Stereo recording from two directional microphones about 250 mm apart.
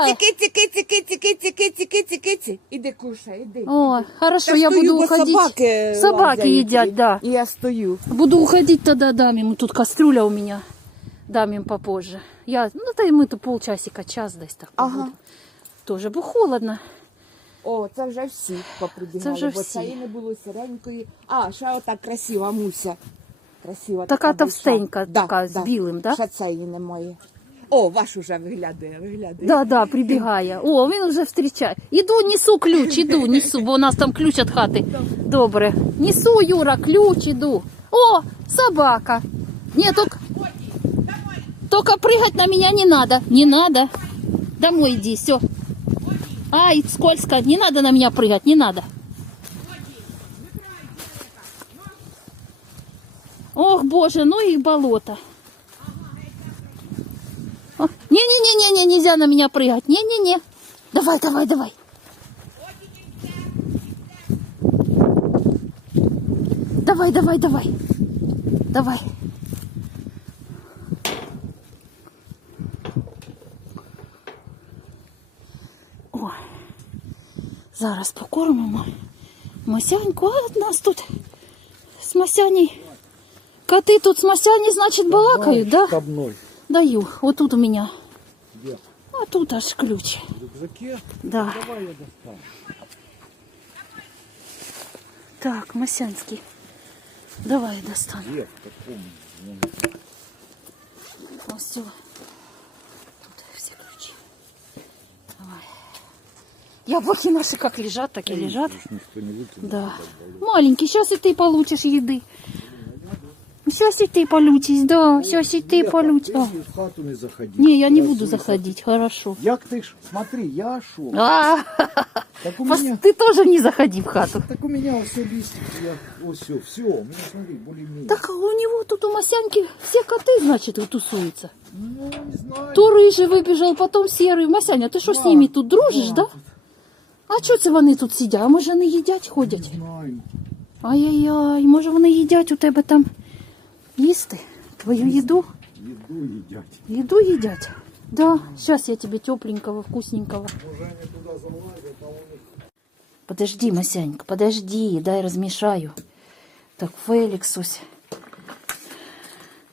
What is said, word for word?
Киці, киці, киці, киці, киці, киці, киці. Іди кушай, іди. О, хорошо, я буду уходить. Собаки, собаки едят, да. И я стою. Буду уходить, тогда дам ему. Тут кастрюля у меня. Дам им попозже. Я, ну, да ему-то полчасика, час десь так побуду. Ага. Тоже, бо холодно. О, це вже всі поприбігали, це вже бо всі. Цієї не було сиренької. А, ще ота красива муся. Красива така, така товстенька, да, така, да, з білим, да? Ще цієї немає. О, ваш уже виглядає, виглядає. Да, да, прибігає. О, він вже зустрічає. Іду, несу ключ, іду, несу, бо у нас там ключ від хати. Добре. Несу, Юра, ключ, іду. О, собака. Ні, только, только прыгать на меня не надо. Не надо. Домой иди, все. Ай, скользко. Не надо на меня прыгать, не надо. Ох, боже, ну их болото. Не-не-не-не, нельзя на меня прыгать. Не-не-не. Давай, давай, давай. Давай, давай, давай. Давай. О, зараз покормимо Масяньку. А нас тут с Масяней. Коты тут с Масяней, значит, балакают, да? Штабной. Даю. Вот тут у меня. Где? А тут аж ключ. В рюкзаке? Да. Давай я достану. Так, Масянский. Давай я достану. Где? В каком? Вот все. Тут все ключи. Давай. Яблоки наши как лежат, так и лежат. Да. Маленький, сейчас и ты получишь еды. Сейчас и ты получишь, да, сейчас и ты получишь. А. В хату не заходи. Не, я не буду заходить, хорошо. Як ты ж, смотри, я шел. А, так у меня... Ты тоже не заходи в хату. Так у меня все листики, я... О, все, все, у меня, смотри, более-менее. Так у него тут у Масянки все коты, значит, тусуются. Ну, не знаю. То рыжий выбежал, потом серый. Масяня, ты что, да, с ними тут дружишь, да? да? А что це вони тут сидять? А може вони їдять, ходять? Не знаю. Ай-яй-яй, може вони їдять у тебе там їсти? Твою їду? Їду їдять. Їду їдять? Да, сейчас я тебе тепленького, вкусненького. Може вони туди залазять, а у них... Подожди, Масянька, подожди, дай размешаю. Так, Феликс ось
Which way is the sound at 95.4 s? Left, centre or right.
Centre.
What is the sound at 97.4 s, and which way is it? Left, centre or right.
Speech, centre.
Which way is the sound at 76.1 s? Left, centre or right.
Centre.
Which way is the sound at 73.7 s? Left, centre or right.
Left.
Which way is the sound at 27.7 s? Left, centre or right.
Right.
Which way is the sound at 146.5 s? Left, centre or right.
Centre.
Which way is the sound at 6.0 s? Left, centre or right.
Centre.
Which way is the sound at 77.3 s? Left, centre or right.
Centre.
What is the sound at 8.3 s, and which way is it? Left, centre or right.
Speech, right.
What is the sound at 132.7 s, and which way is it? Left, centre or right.
Speech, centre.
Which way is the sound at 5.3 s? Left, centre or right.
Centre.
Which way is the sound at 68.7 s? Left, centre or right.
Centre.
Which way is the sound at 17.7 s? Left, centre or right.
Centre.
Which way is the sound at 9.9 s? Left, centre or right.
Centre.